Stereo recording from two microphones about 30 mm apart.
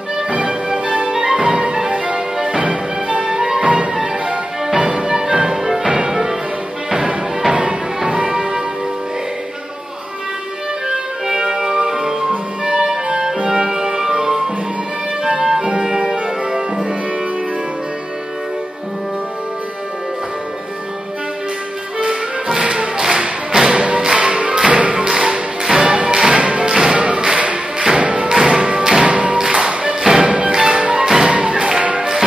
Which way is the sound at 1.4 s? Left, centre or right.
Right.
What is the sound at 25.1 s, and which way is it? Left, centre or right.
Music, right.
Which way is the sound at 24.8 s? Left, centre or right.
Right.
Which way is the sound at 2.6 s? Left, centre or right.
Right.